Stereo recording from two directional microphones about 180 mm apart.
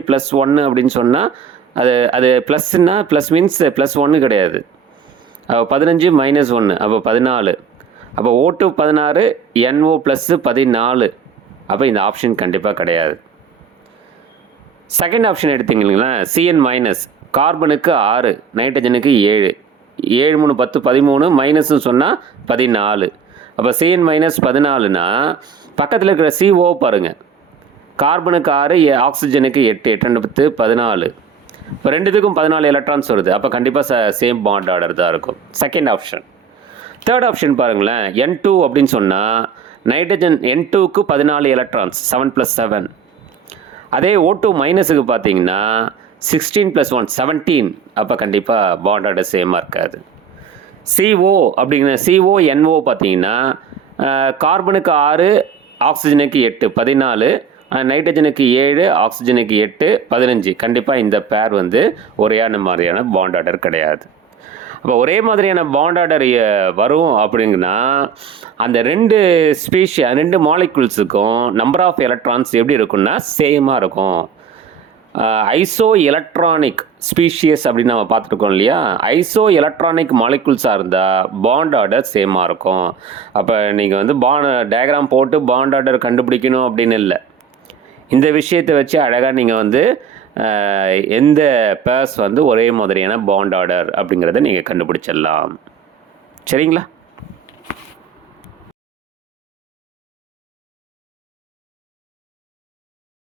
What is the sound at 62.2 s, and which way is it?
Speech, 35° right (ahead or behind).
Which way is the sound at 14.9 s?
30° right (ahead or behind).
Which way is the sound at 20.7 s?
30° right (ahead or behind).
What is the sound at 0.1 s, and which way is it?
Speech, 35° right (ahead or behind).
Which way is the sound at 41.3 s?
40° right (ahead or behind).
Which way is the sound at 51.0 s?
65° right (ahead or behind).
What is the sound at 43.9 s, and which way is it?
Speech, 35° right (ahead or behind).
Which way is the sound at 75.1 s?
35° right (ahead or behind).